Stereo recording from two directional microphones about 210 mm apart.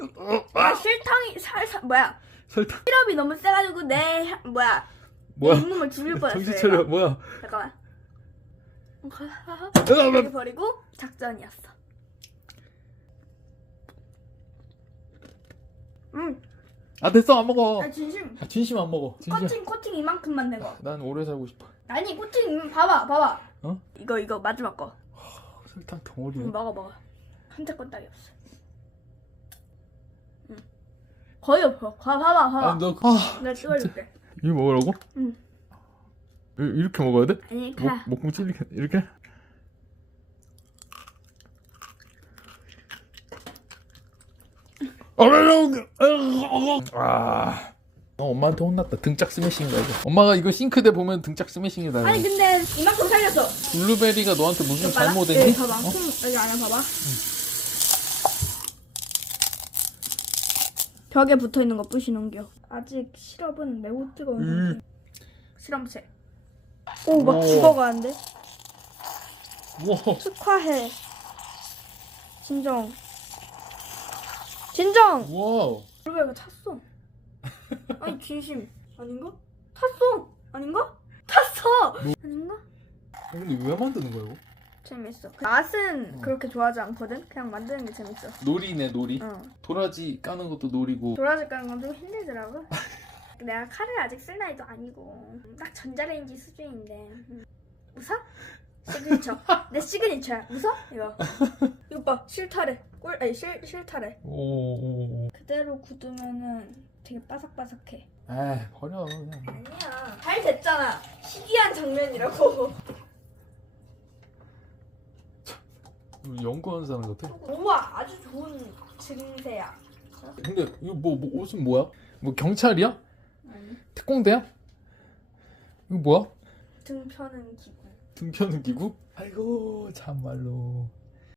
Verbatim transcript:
아, 설탕이 살살 뭐야? 설탕. 시럽이 너무 세가지고 내 뭐야? 뭐야? 내 잇몸을 죽일 뻔했어. 정신 차려. 뭐야? 잠깐만. 이렇게 버리고 작전이었어. 음. 아 됐어 안 먹어. 아 진심. 아, 진심 안 먹어. 진심. 코팅 코팅 이만큼만 내 거. 난 오래 살고 싶어. 아니 코팅 봐봐 봐봐. 어? 이거 이거 마지막 거. 어, 설탕 덩어리. 응, 먹어 먹어. 한테 건 따위 없어. 응. 거의 없어. 봐 봐봐 봐봐. 아, 너 아, 내가 찍어줄게. 이거 먹으라고? 응. 이렇게 먹어야 돼? 아니 목, 목공 찔리게 이렇게? 아, 너 엄마한테 혼났다. 등짝 스매싱이다 이거. 엄마가 이거 싱크대 보면 등짝 스매싱이다. 아니 근데 이만큼 살렸어. 블루베리가 너한테 무슨 잘못했니? 네, 봐봐. 어? 여기 안에 봐봐. 응. 벽에 붙어있는 거 부시는겨. 아직 시럽은 매우 뜨거운 음. 상태. 실험체. 오, 막 죽어가는데? 우와. 흑화해. 진정. 진정! 우와. 블루베리가 탔어. 아니, 진심. 아닌가? 탔어! 아닌가? 탔어! 뭐. 아닌가? 근데 왜 만드는 거야, 이거? 재밌어. 맛은 어. 그렇게 좋아하지 않거든? 그냥 만드는 게 재밌어. 놀이네, 놀이. 어. 도라지 까는 것도 놀이고. 도라지 까는 건 좀 힘들더라고. 내가 칼을 아직 쓸 나이도 아니고 딱 전자레인지 수준인데. 웃어? 시그니처. 내 시그니처야. 웃어? 이거. 이거 봐. 실타래. 꿀, 아니 실, 실타래. 오. 그대로 굳으면은 되게 바삭바삭해. 에이 버려 그냥. 아니야. 잘 됐잖아. 희귀한 장면이라고. 연구하는 사람 같아? 우와 아주 좋은 증세야. 근데 이거 뭐, 뭐 옷은 뭐야? 뭐 경찰이야? 아니. 특공대야? 이거 뭐야? 등 펴는 기구. 등 펴는 기구? 아이고 참말로.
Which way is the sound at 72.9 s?
25° left (ahead or behind).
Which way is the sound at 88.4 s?
20° left (ahead or behind).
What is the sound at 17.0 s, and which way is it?
Speech, 10° left (ahead or behind).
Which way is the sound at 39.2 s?
Centre (ahead or behind).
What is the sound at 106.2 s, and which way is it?
Speech, 35° left (ahead or behind).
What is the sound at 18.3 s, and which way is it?
A woman's voice, 25° left (ahead or behind).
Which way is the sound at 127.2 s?
5° left (ahead or behind).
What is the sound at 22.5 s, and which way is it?
A woman's voice, 10° left (ahead or behind).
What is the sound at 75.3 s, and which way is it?
Speech, 30° right (ahead or behind).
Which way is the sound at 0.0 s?
15° left (ahead or behind).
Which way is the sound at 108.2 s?
5° left (ahead or behind).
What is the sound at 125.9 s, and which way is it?
Speech, 20° left (ahead or behind).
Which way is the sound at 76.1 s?
15° left (ahead or behind).